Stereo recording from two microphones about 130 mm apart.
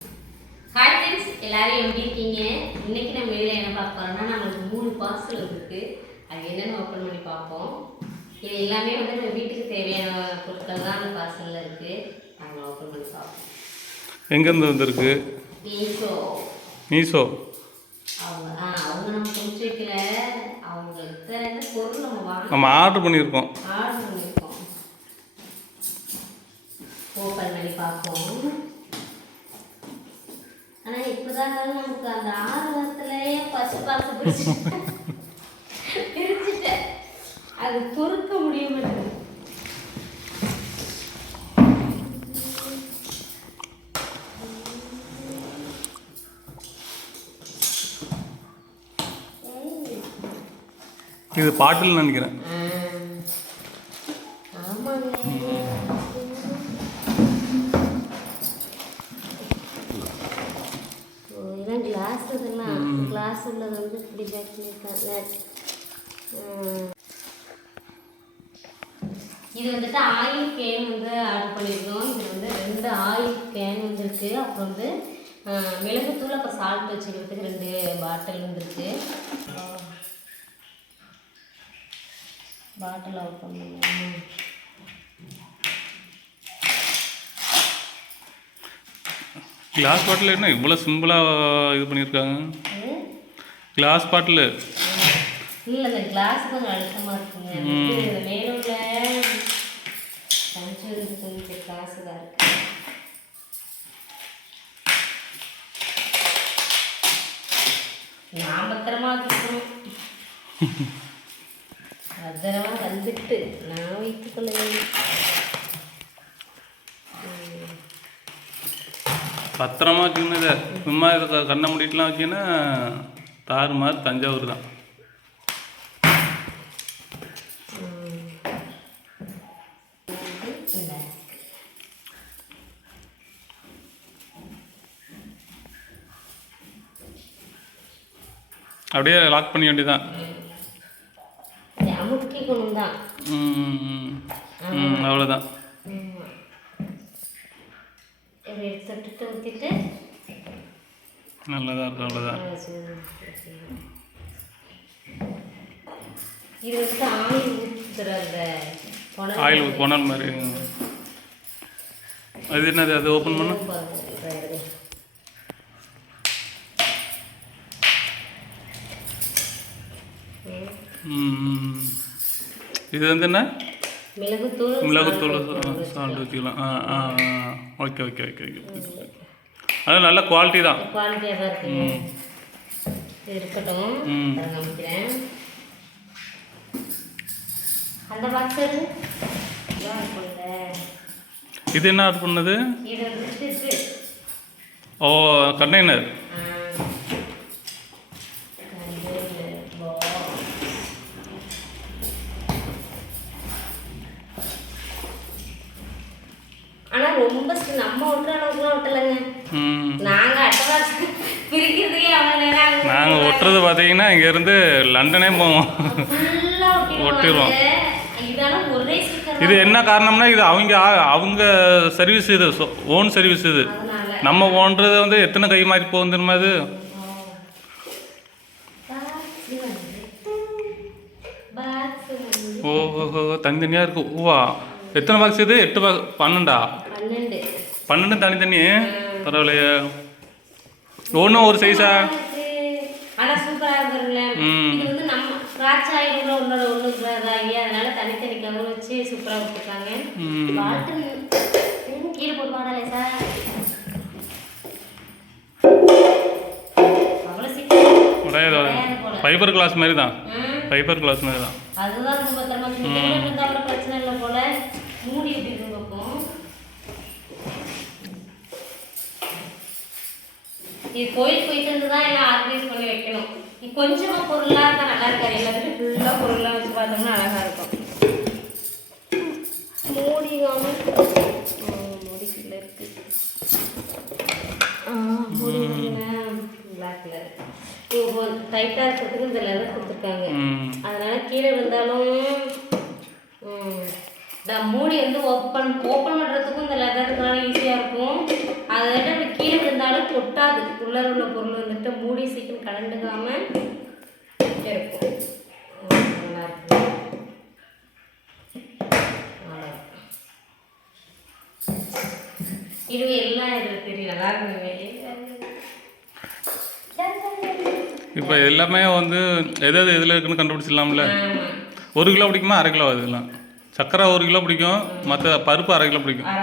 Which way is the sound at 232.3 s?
15° right (ahead or behind).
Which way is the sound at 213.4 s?
15° right (ahead or behind).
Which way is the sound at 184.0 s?
15° right (ahead or behind).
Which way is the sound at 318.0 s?
30° right (ahead or behind).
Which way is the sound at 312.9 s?
50° right (ahead or behind).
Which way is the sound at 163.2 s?
15° right (ahead or behind).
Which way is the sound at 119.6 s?
20° right (ahead or behind).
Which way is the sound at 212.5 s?
10° right (ahead or behind).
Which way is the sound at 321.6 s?
30° right (ahead or behind).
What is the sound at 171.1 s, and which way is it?
A man's voice, 20° right (ahead or behind).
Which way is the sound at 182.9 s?
30° left (ahead or behind).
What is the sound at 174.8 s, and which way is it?
A man's voice, 20° right (ahead or behind).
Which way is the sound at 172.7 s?
20° right (ahead or behind).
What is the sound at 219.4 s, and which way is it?
A man's voice, 15° right (ahead or behind).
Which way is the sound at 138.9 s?
20° right (ahead or behind).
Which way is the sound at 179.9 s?
20° right (ahead or behind).